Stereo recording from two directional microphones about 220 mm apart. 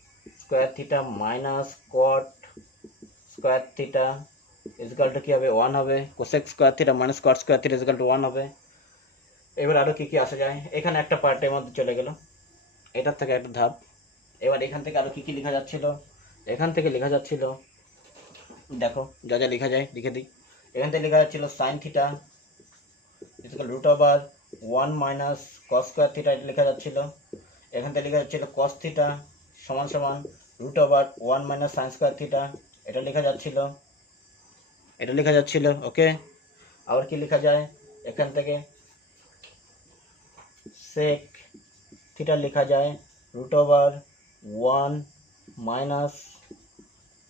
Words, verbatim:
Square theta minus cot square theta is equal two কী হবে one হবে, cosec square theta minus cot square theta is equal two one হবে। এবার আরও কী কী আসা যায়, এখানে একটা পার্টের মধ্যে চলে গেল, এটার থেকে একটা ধাপ। এবার এখান থেকে আরও কী কী লেখা যাচ্ছিল, এখান থেকে লেখা যাচ্ছিল দেখো যা যা লেখা যায় লিখে দিই। এখান থেকে লেখা যাচ্ছিল sine theta is equal root over one minus cos square theta এটা লেখা যাচ্ছিল। এখান থেকে লেখা যাচ্ছিল কস থিটা সমান সমান root over one minus sine square theta এটা লেখা যাচ্ছিল, এটা লেখা যাচ্ছিল ওকে। আবার কি লেখা যায়, এখান থেকে সেক থিটা লেখা যায় রুট ওভার ওয়ান মাইনাস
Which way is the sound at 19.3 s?
50° left (ahead or behind).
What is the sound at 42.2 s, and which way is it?
Speech, 35° left (ahead or behind).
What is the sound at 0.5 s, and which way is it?
Speech, 40° left (ahead or behind).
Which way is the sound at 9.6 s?
45° left (ahead or behind).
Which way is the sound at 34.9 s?
50° left (ahead or behind).